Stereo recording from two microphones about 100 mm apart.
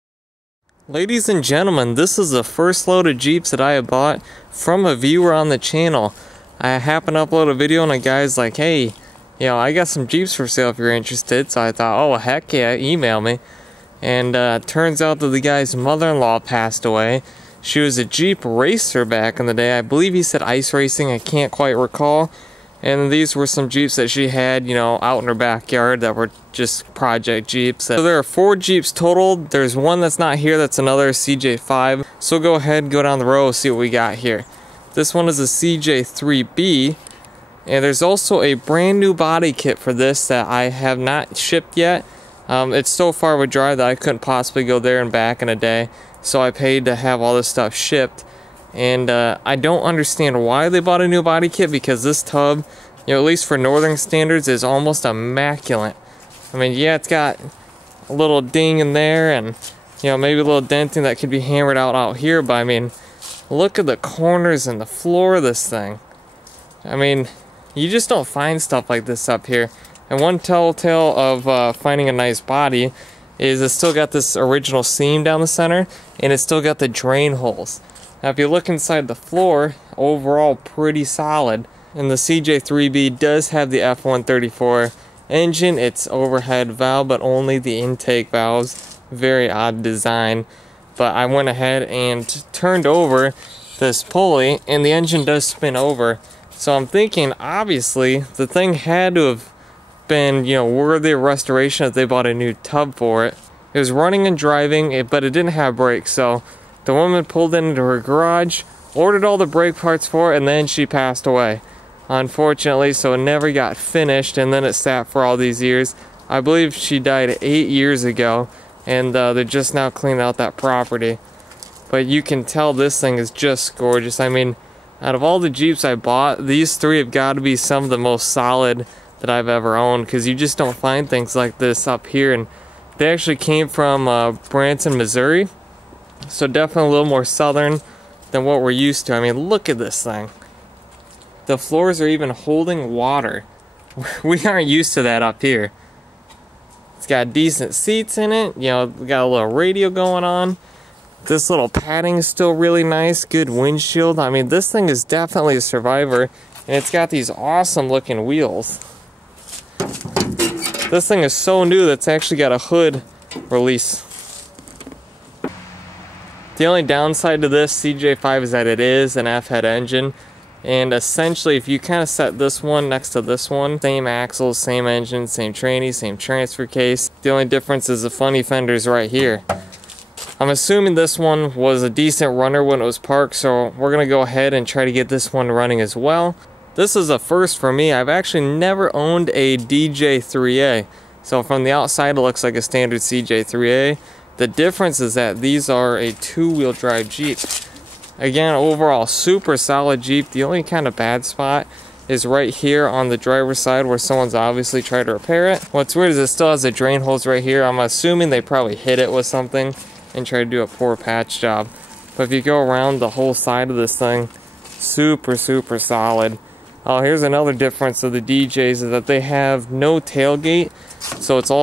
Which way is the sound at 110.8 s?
10° right (ahead or behind).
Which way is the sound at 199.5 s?
5° right (ahead or behind).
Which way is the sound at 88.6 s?
5° right (ahead or behind).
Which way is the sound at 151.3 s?
30° right (ahead or behind).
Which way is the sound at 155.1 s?
35° right (ahead or behind).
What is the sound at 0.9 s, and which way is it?
Speech, centre (ahead or behind).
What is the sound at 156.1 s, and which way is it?
Speech, 5° right (ahead or behind).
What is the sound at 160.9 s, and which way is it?
Speech, 5° right (ahead or behind).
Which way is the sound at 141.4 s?
5° right (ahead or behind).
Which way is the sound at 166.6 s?
Centre (ahead or behind).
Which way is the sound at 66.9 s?
5° left (ahead or behind).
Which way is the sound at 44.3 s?
Centre (ahead or behind).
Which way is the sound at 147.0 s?
Centre (ahead or behind).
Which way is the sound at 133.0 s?
10° right (ahead or behind).